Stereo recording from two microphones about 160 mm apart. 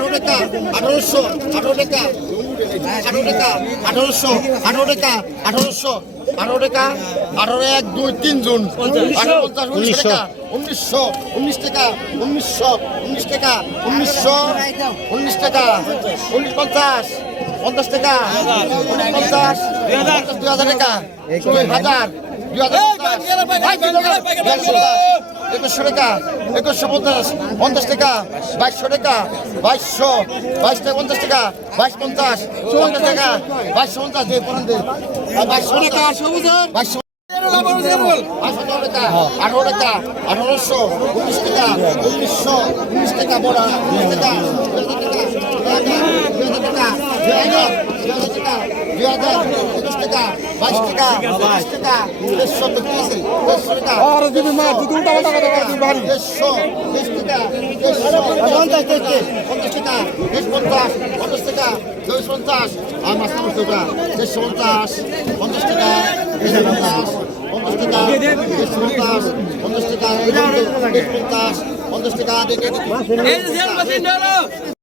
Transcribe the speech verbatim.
টাকা আঠারোশো আঠারো টাকা আঠারো টাকা আঠারোশো আঠারো টাকা আঠারোশো আঠারো টাকা আঠারো এক দুই তিন জুন পঞ্চাশ উনিশ টাকা উনিশশো উনিশ টাকা উনিশশো উনিশ টাকা উনিশশো উনিশ টাকা উনিশ পঞ্চাশ পঞ্চাশ টাকা উনিশ পঞ্চাশ দুই হাজার টাকা দুই হাজার দুই হাজার একুশশো টাকা একুশশো পঞ্চাশ পঞ্চাশ টাকা বাইশশো টাকা বাইশশো বাইশ টাকা পঞ্চাশ টাকা বাইশ পঞ্চাশ পঞ্চাশ টাকা বাইশশো পঞ্চাশ দিয়ে পড়ান দে বাইশশো টাকা বাইশশো আঠারো টাকা আঠারোশো উনিশ টাকা উনিশশো উনিশ টাকা বড় উনিশ টাকা দুই হাজার টাকা দুই হাজার টাকা দুই হাজার একুশ টাকা বাইশ টাকা বাইশ টাকা দেড়শো দেড়শো টাকা দেড়শো দেড় টাকা পঞ্চাশ টাকা দেড় পঞ্চাশ পঞ্চাশ টাকা দুইশো পঞ্চাশ আর মাছ টাকা দেড়শো পঞ্চাশ পঞ্চাশ টাকা দেড়শো পঞ্চাশ পঞ্চাশ টাকা দেড়শো পঞ্চাশ পঞ্চাশ টাকা দেড় পঞ্চাশ পঞ্চাশ টাকা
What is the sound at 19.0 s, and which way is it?
Music, 15° right (ahead or behind).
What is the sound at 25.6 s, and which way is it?
Speech, 15° right (ahead or behind).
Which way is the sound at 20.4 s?
10° right (ahead or behind).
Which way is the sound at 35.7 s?
40° left (ahead or behind).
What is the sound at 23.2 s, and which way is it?
Speech, 35° right (ahead or behind).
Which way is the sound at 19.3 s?
10° right (ahead or behind).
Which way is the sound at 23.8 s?
45° right (ahead or behind).